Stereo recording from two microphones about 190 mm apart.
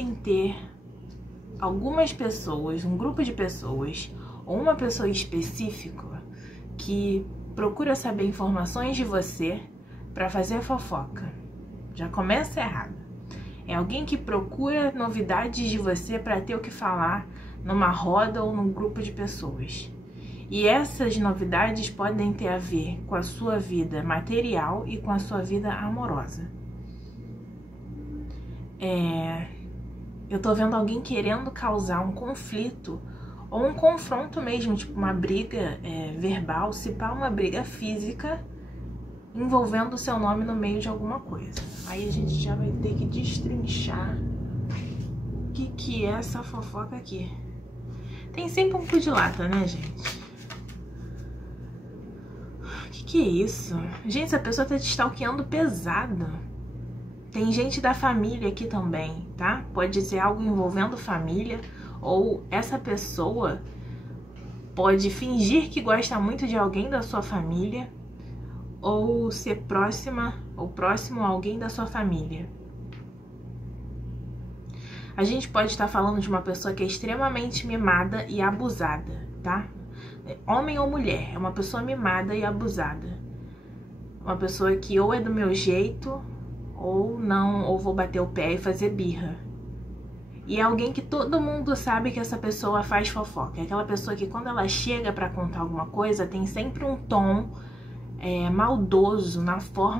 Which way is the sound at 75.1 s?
5° left (ahead or behind).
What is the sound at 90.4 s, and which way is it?
Speech, 5° left (ahead or behind).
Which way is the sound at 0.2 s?
5° left (ahead or behind).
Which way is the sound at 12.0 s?
5° left (ahead or behind).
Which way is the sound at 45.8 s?
Centre (ahead or behind).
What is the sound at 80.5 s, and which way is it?
Speech, 5° left (ahead or behind).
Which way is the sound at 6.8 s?
5° left (ahead or behind).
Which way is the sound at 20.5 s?
5° left (ahead or behind).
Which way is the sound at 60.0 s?
Centre (ahead or behind).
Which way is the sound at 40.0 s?
10° left (ahead or behind).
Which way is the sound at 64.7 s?
Centre (ahead or behind).